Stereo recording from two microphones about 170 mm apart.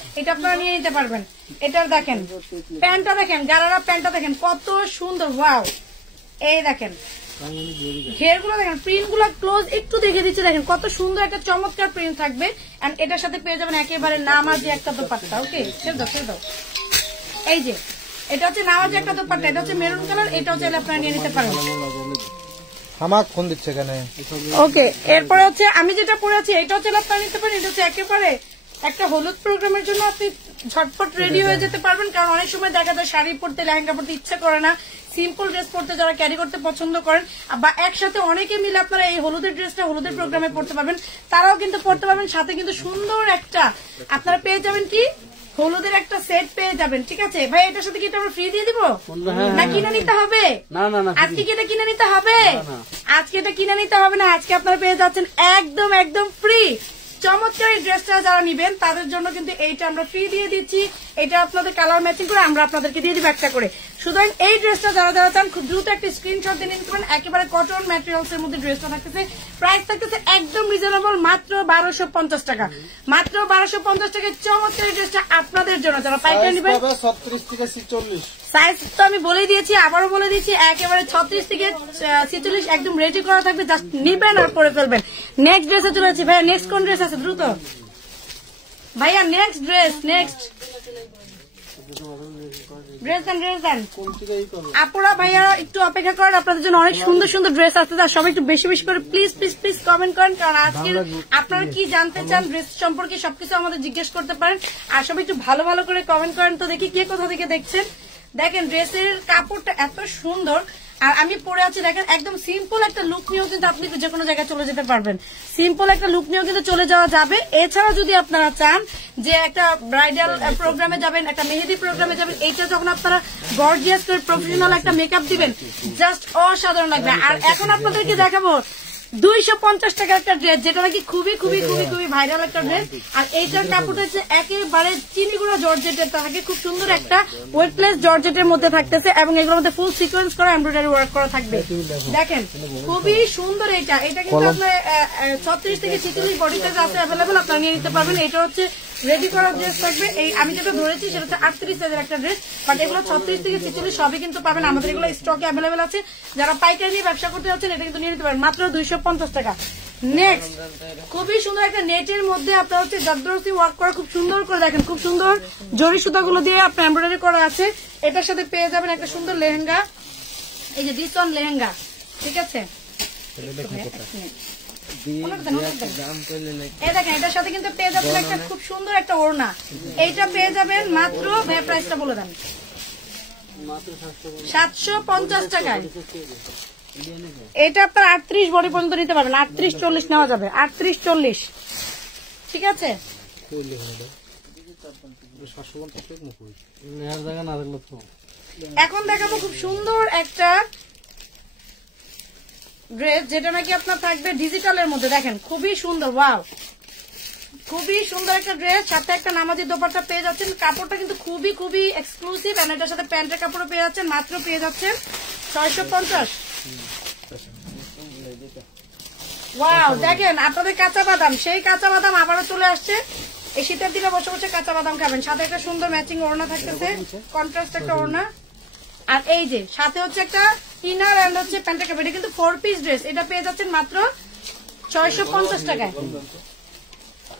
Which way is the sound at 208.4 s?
10° right (ahead or behind).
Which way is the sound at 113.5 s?
10° right (ahead or behind).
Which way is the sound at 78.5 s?
10° right (ahead or behind).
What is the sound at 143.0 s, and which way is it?
Speech, 10° right (ahead or behind).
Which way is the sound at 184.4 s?
10° right (ahead or behind).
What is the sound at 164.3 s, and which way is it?
Speech, 15° right (ahead or behind).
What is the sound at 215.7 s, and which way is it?
A woman's voice, 10° right (ahead or behind).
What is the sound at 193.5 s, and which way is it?
Speech, 35° left (ahead or behind).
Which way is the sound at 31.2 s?
10° right (ahead or behind).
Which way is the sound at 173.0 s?
55° left (ahead or behind).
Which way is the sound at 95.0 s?
10° right (ahead or behind).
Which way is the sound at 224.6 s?
10° right (ahead or behind).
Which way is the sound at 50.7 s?
10° left (ahead or behind).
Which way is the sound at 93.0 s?
10° right (ahead or behind).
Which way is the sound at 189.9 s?
15° right (ahead or behind).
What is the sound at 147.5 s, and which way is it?
Speech, 10° right (ahead or behind).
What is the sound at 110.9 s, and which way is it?
Speech, 10° right (ahead or behind).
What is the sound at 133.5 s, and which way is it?
A woman's voice, 15° right (ahead or behind).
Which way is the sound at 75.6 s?
15° right (ahead or behind).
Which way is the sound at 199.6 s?
10° right (ahead or behind).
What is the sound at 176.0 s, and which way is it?
Speech, 70° left (ahead or behind).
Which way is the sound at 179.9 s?
5° right (ahead or behind).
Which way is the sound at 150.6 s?
10° right (ahead or behind).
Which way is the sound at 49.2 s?
10° left (ahead or behind).